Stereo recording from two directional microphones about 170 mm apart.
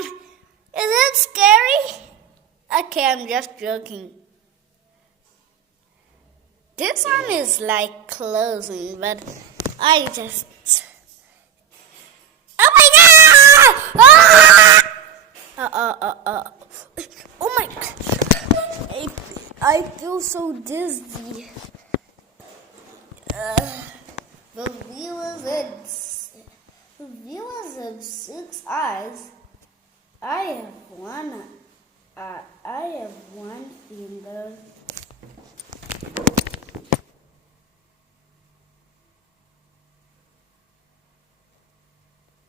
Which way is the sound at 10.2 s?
10° right (ahead or behind).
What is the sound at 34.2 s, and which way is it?
A woman's voice, 15° left (ahead or behind).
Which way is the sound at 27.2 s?
20° left (ahead or behind).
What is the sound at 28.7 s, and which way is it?
A woman's voice, 20° left (ahead or behind).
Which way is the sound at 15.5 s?
10° right (ahead or behind).